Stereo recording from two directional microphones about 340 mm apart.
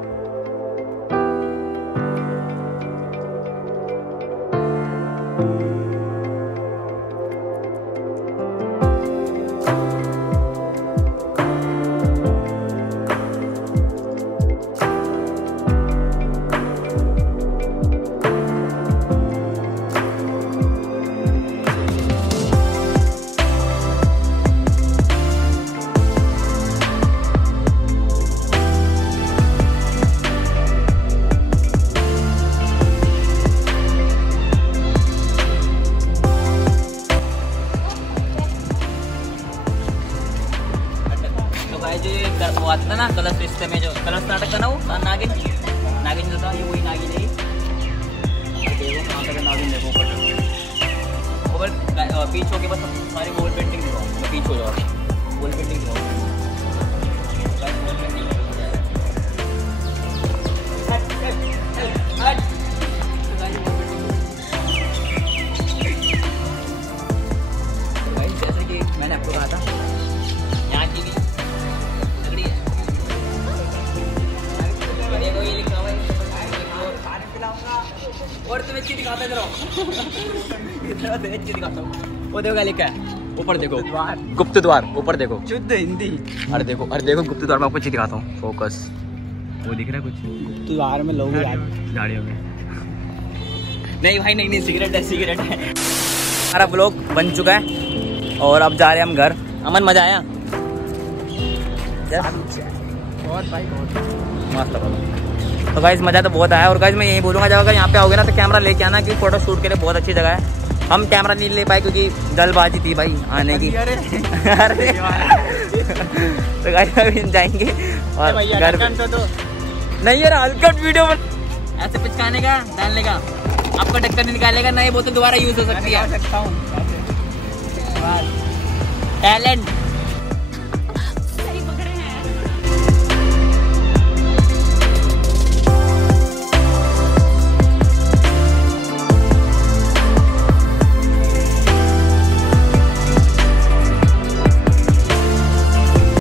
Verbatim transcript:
वाटतं ना colour system आहे जो कलर स्टार्ट करना हो नागिन नागिन जो था ये वही नागिन है देखो कहाँ तक नागिन देखो ऊपर ऊपर पीछे के बस सारी वॉल पेंटिंग दिखाओ मैं पीछे हो जाओ वॉल पेंटिंग दिखाओ जैसे कि मैंने आपको कहा था यहाँ की भी और तुम्हें चीज दिखाता करो इतना चीज दिखाता हूँ वो देखो क्या लिखा है ऊपर देखो गुप्त द्वार ऊपर देखो शुद्ध हिंदी अरे देखो अरे देखो गुप्त द्वार में आपको चीज दिखाता हूँ फोकस वो दिख रहा है कुछ गुप्त द्वार में लोग गाड़ियों में नहीं भाई नहीं नहीं सिगरेट है सिगरेट है हमारा ब्लॉग बन चुका है और अब जा रहे हैं हम घर अमन मजा आया बहुत भाई बहुत मस्त लगा तो गाइस मज़ा तो बहुत आया और गाइस मैं यही बोलूँगा जब अगर यहाँ पे आओगे ना तो कैमरा लेके आना कि फोटो शूट के लिए बहुत अच्छी जगह है हम कैमरा नहीं ले पाए क्योंकि जल्दबाजी थी भाई आने की अरे तो गाइस अभी जाएंगे और घर नहीं यार हल्कट वीडियो ऐसे पिचकाने का डालने का आपका ढक्कन नहीं निकालेगा नई बोतल दोबारा यूज हो सकती है टैलेंट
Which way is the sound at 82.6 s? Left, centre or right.
Left.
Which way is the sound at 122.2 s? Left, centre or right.
Centre.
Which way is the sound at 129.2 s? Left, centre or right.
Centre.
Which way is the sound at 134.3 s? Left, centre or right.
Centre.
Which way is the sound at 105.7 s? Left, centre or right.
Centre.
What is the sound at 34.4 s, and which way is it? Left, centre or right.
Music, centre.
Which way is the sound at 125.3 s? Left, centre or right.
Left.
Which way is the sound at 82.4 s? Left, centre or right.
Centre.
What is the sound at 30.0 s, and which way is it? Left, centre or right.
Music, centre.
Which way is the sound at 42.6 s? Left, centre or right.
Centre.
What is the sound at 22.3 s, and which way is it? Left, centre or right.
Music, centre.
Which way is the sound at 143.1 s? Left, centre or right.
Centre.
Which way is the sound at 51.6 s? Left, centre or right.
Centre.